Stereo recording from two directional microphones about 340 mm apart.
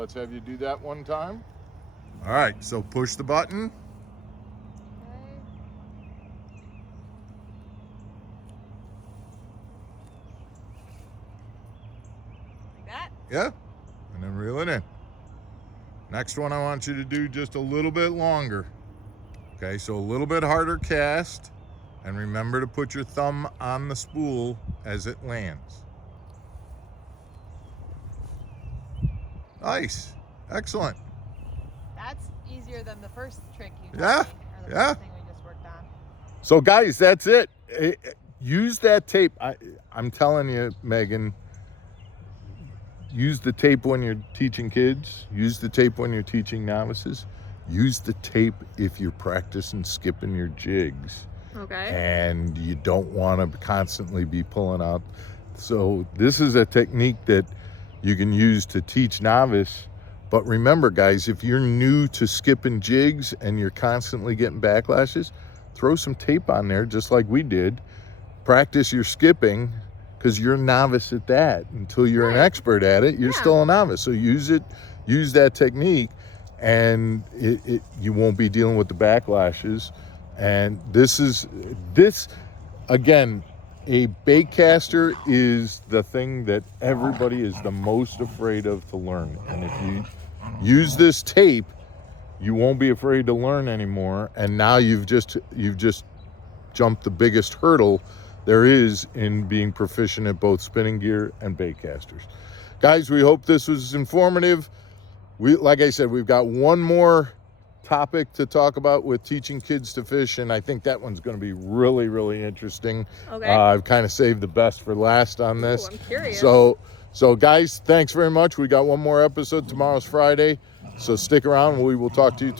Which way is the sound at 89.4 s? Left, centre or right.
Right.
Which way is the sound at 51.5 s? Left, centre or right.
Centre.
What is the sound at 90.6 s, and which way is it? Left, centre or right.
Speech, centre.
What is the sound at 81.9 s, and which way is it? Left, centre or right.
Speech, centre.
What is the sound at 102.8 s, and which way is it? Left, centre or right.
Speech, centre.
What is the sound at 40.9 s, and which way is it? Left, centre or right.
Speech, centre.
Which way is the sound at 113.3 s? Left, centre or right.
Centre.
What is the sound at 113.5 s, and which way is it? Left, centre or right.
Speech, centre.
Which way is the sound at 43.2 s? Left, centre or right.
Centre.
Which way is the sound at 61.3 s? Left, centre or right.
Centre.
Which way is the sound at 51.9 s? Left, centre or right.
Centre.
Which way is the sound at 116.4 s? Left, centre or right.
Centre.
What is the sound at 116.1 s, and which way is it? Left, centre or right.
Speech, centre.